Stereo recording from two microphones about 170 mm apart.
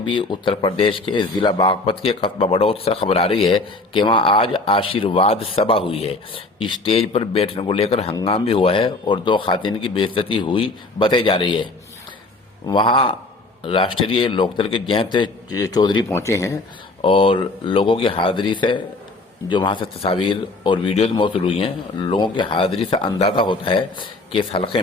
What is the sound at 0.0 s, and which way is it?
A man's voice, 30° left (ahead or behind).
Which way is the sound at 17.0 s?
30° left (ahead or behind).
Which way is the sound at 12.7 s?
30° left (ahead or behind).